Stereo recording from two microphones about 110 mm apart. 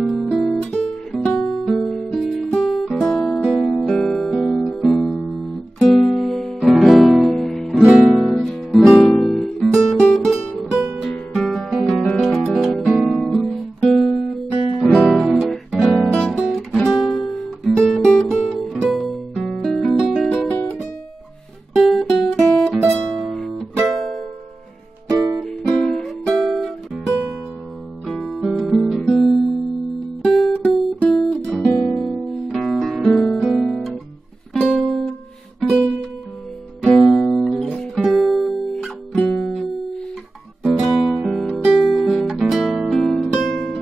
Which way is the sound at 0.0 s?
Centre (ahead or behind).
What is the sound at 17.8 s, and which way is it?
Music, 5° left (ahead or behind).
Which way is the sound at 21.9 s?
Centre (ahead or behind).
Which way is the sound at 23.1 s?
5° left (ahead or behind).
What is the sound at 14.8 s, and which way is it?
Guitar, centre (ahead or behind).